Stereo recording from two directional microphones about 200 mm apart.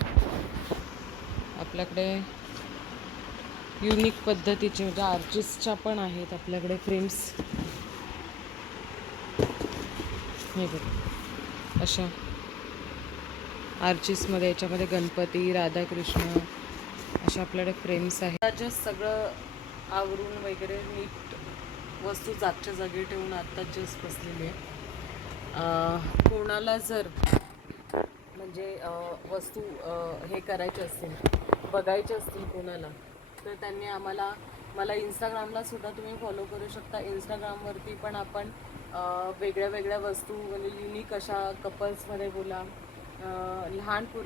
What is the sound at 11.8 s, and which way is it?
Speech, 5° right (ahead or behind).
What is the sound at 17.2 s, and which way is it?
Speech, centre (ahead or behind).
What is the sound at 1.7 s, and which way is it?
Speech, centre (ahead or behind).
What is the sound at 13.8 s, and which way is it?
Speech, 5° right (ahead or behind).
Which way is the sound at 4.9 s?
20° right (ahead or behind).